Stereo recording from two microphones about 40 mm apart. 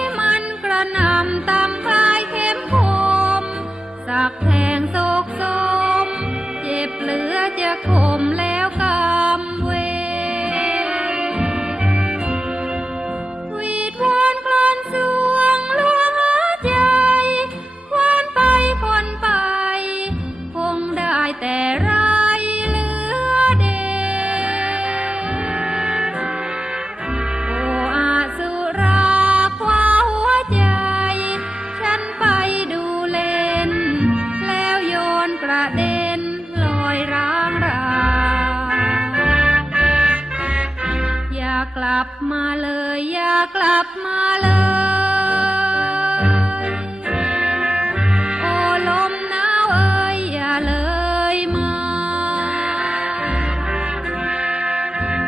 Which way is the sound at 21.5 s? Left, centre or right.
Right.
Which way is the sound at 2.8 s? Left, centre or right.
Right.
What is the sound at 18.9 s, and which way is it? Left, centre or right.
Music, right.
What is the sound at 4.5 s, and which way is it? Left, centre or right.
Music, right.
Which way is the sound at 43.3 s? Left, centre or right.
Right.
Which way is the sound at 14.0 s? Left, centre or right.
Right.